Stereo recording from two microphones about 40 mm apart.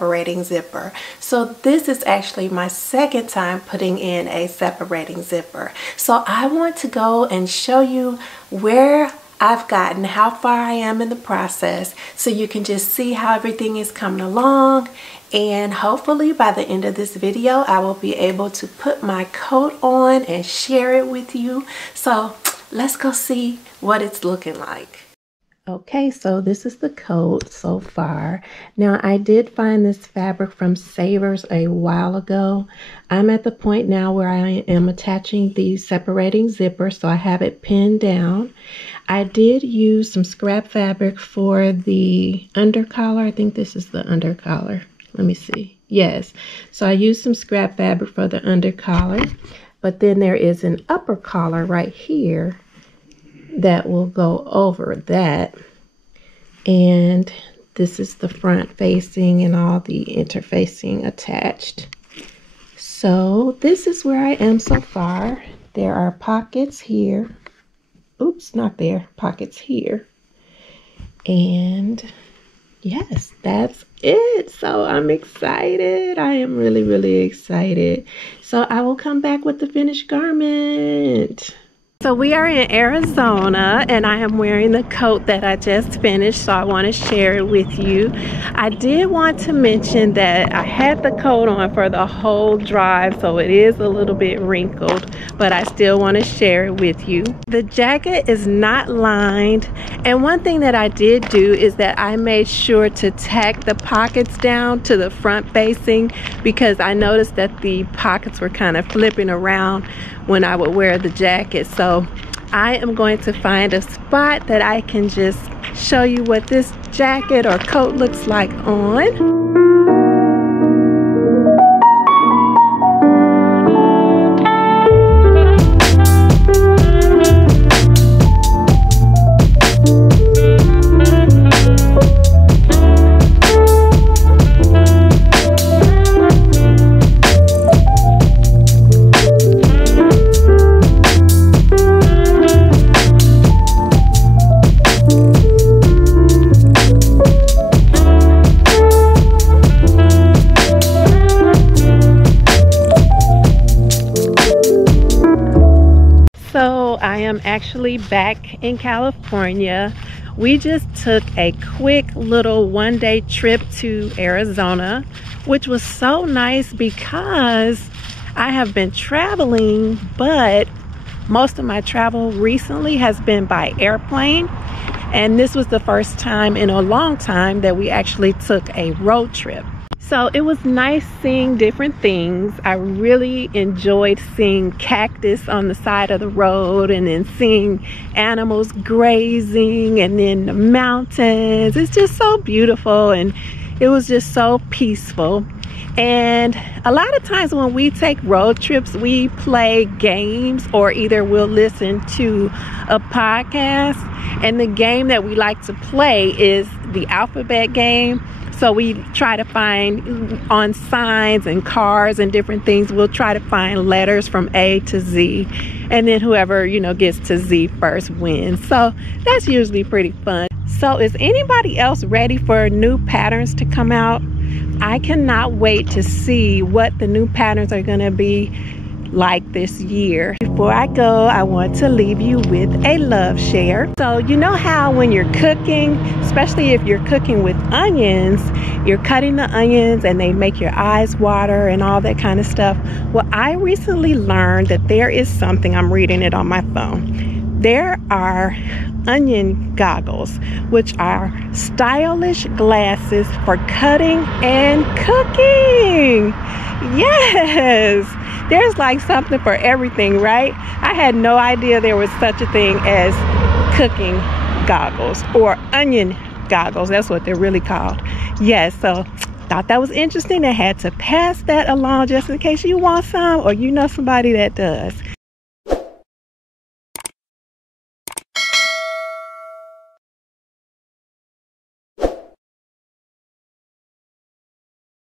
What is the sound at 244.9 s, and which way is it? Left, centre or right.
A woman's voice, left.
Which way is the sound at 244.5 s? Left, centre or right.
Left.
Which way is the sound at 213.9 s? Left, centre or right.
Left.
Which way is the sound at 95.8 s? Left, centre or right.
Left.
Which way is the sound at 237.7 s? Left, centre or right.
Left.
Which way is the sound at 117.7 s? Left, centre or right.
Left.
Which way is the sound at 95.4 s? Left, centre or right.
Left.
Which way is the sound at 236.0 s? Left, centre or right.
Left.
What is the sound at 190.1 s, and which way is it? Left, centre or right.
Speech, left.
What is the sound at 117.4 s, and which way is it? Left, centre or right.
Speech, centre.